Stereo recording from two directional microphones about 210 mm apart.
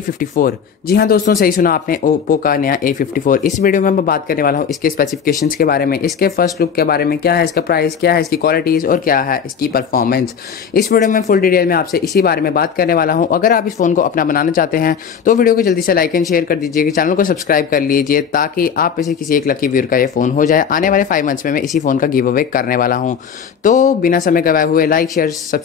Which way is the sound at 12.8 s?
45° left (ahead or behind).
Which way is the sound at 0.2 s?
40° left (ahead or behind).